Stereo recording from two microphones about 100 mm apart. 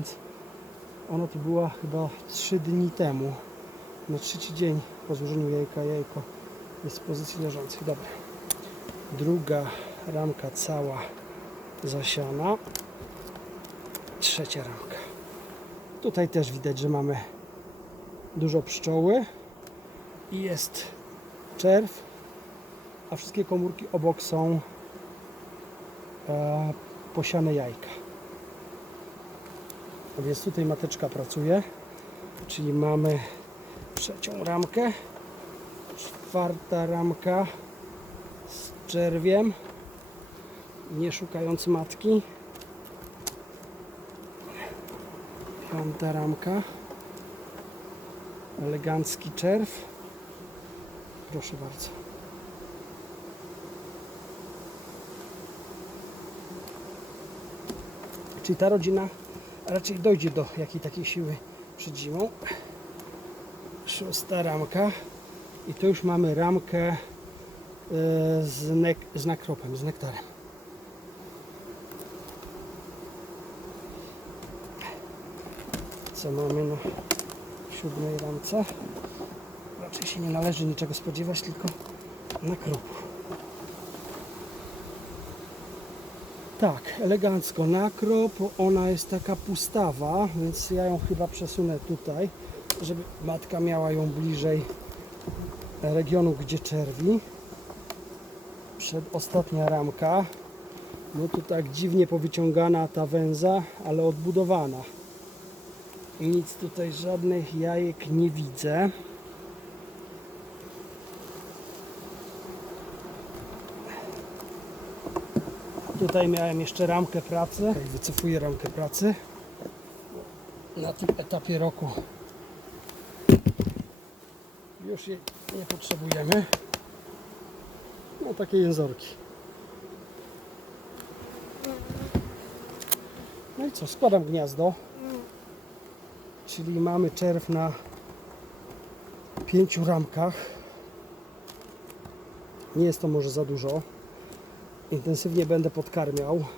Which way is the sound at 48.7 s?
25° right (ahead or behind).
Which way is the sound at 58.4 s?
30° right (ahead or behind).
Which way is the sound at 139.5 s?
35° right (ahead or behind).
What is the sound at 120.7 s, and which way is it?
Speech, 50° right (ahead or behind).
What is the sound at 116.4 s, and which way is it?
Speech, 15° right (ahead or behind).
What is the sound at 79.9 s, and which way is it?
Speech, 25° right (ahead or behind).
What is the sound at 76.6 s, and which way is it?
Speech, 30° right (ahead or behind).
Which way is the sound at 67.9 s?
35° right (ahead or behind).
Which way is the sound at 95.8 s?
25° right (ahead or behind).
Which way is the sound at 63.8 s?
35° right (ahead or behind).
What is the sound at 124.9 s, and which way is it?
Bee, 35° right (ahead or behind).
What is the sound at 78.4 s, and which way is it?
Speech, 25° right (ahead or behind).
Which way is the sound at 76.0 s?
30° right (ahead or behind).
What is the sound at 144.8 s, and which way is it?
Speech, 35° right (ahead or behind).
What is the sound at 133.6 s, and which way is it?
Speech, 35° right (ahead or behind).